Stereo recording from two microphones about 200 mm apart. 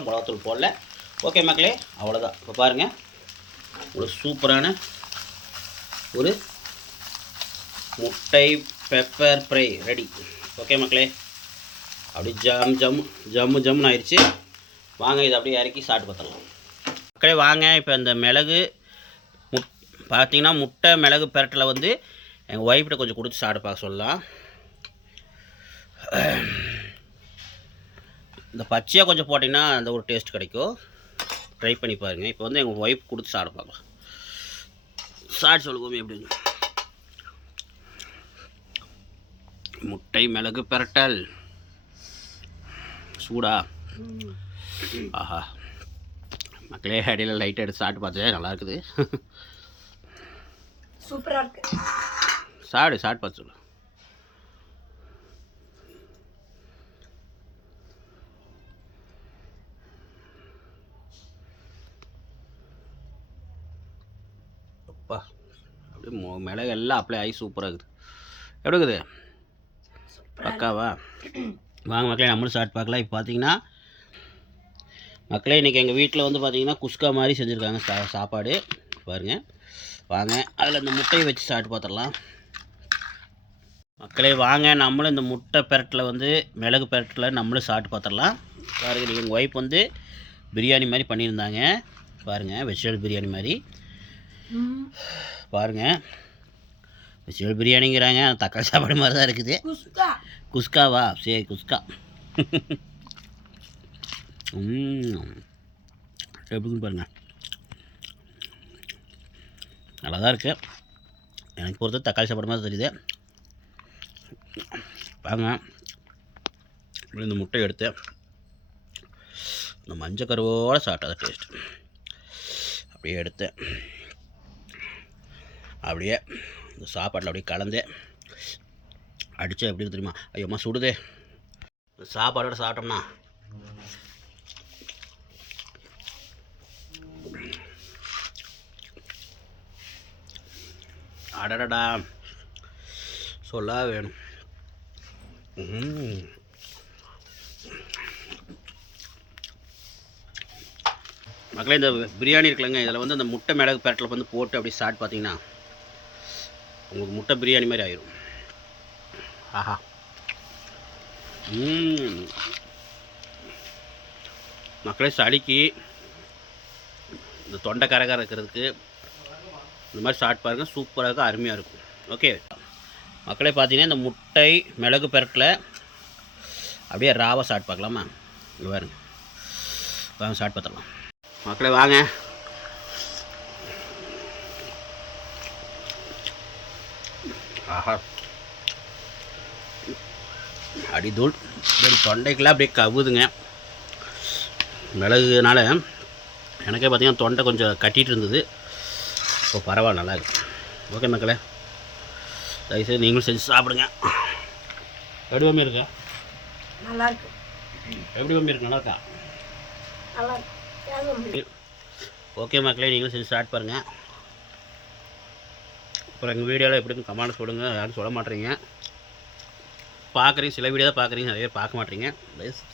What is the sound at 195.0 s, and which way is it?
Speech, 5° right (ahead or behind).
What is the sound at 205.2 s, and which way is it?
Speech, 25° left (ahead or behind).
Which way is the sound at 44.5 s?
10° right (ahead or behind).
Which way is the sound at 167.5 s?
5° right (ahead or behind).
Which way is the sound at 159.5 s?
5° right (ahead or behind).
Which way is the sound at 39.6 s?
5° right (ahead or behind).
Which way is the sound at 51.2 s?
15° left (ahead or behind).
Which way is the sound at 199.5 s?
5° right (ahead or behind).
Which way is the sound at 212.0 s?
5° right (ahead or behind).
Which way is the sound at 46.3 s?
5° right (ahead or behind).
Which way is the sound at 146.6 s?
5° right (ahead or behind).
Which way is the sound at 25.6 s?
5° right (ahead or behind).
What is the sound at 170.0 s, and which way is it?
Speech, 5° right (ahead or behind).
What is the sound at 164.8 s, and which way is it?
Speech, 5° right (ahead or behind).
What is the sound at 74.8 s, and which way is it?
Speech, 5° right (ahead or behind).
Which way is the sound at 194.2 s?
5° right (ahead or behind).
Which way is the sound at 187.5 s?
5° right (ahead or behind).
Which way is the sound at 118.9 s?
5° right (ahead or behind).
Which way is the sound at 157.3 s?
5° right (ahead or behind).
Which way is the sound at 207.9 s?
35° left (ahead or behind).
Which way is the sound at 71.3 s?
5° right (ahead or behind).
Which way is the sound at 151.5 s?
5° right (ahead or behind).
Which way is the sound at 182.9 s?
5° right (ahead or behind).